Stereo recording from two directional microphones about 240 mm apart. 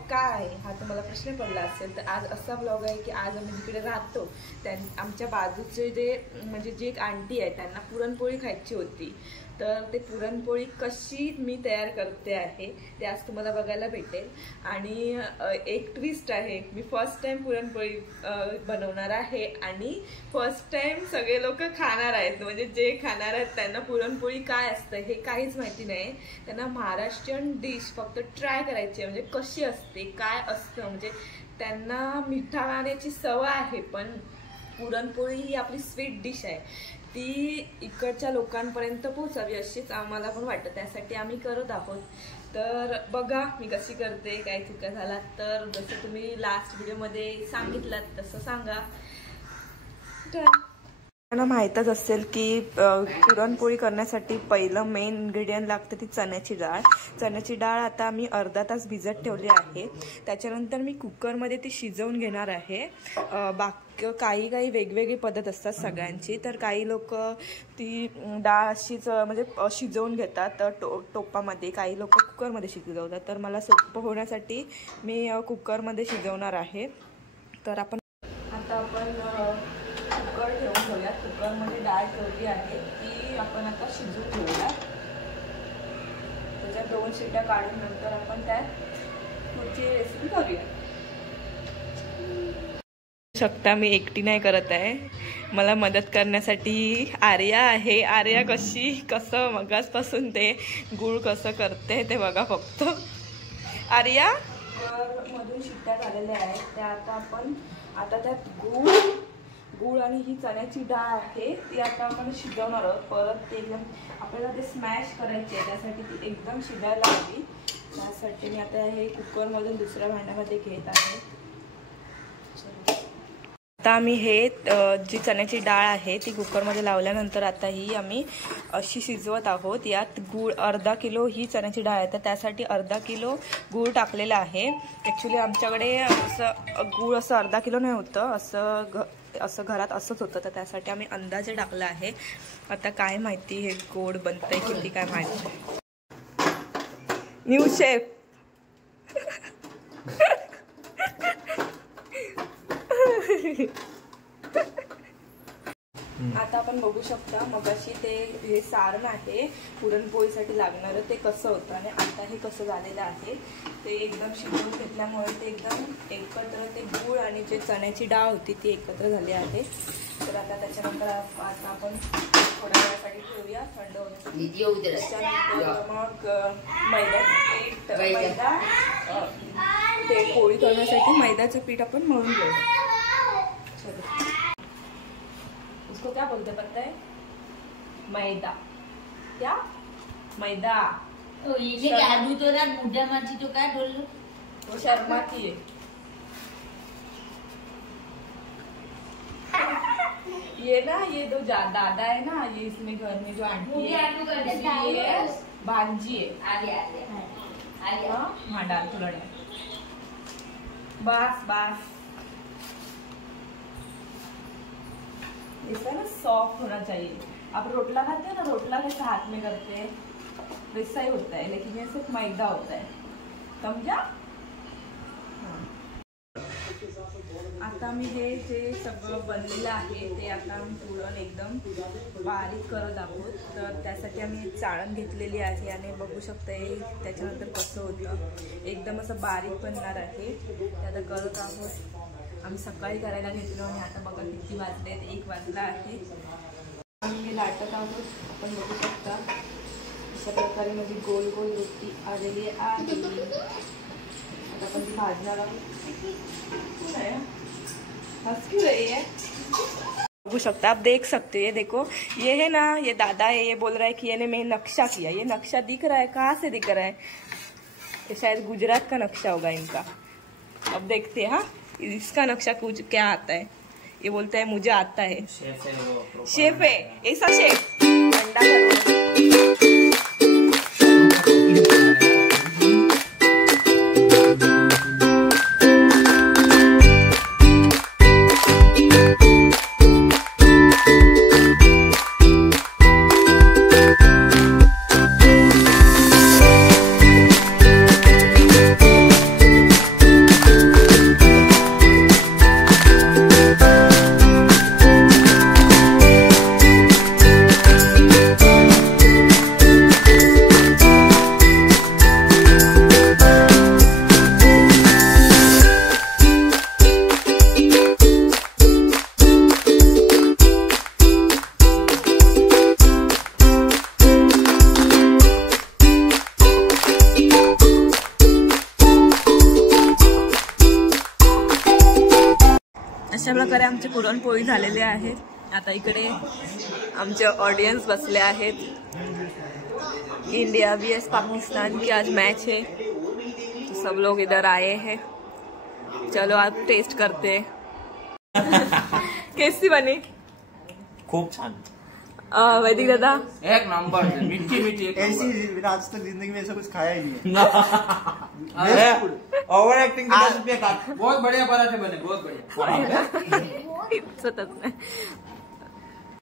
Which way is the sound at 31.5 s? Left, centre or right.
Centre.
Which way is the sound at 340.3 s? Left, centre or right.
Centre.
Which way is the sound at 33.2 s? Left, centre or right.
Centre.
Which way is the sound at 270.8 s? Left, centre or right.
Centre.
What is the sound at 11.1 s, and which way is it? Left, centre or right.
A woman's voice, centre.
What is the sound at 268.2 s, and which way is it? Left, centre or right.
A woman's voice, centre.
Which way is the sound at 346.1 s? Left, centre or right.
Centre.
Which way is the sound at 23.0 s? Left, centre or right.
Centre.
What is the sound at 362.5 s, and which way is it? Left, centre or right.
A woman's voice, centre.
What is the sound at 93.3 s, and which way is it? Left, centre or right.
A woman's voice, centre.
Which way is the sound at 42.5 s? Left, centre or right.
Centre.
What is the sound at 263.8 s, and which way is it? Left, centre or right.
A woman's voice, centre.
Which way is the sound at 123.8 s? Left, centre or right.
Centre.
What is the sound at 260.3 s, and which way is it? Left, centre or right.
Speech, centre.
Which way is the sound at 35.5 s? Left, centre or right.
Centre.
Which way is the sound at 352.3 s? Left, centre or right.
Centre.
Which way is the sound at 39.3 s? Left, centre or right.
Centre.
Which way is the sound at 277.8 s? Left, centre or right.
Centre.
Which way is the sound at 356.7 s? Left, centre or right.
Centre.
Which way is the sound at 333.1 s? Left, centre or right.
Centre.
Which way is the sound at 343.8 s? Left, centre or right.
Centre.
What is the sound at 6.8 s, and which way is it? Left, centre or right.
A woman's voice, centre.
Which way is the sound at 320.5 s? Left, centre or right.
Centre.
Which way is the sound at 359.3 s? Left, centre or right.
Centre.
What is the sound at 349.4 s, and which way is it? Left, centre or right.
A woman's voice, centre.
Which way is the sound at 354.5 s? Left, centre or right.
Centre.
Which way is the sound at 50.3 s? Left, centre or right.
Centre.